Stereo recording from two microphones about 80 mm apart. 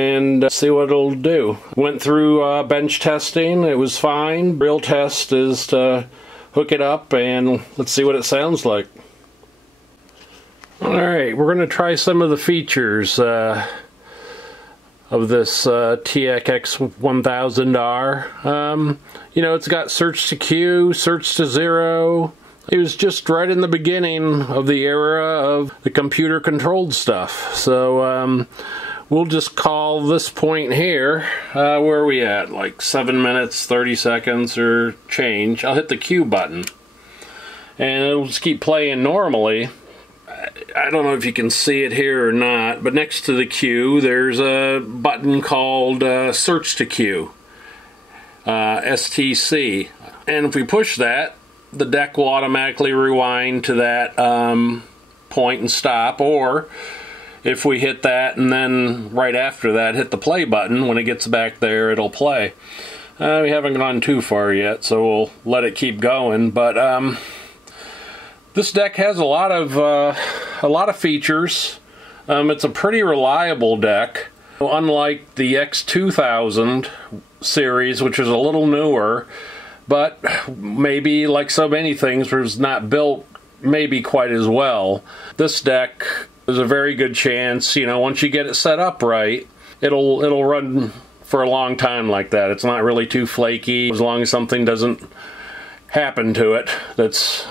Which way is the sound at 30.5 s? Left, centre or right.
Right.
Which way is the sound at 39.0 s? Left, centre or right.
Centre.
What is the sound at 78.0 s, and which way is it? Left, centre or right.
Speech, centre.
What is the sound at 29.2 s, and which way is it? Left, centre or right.
Speech, right.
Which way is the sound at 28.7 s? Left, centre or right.
Right.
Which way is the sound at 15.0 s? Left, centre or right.
Right.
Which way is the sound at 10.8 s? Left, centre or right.
Centre.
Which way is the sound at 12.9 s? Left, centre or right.
Right.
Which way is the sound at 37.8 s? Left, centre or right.
Centre.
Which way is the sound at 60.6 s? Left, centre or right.
Centre.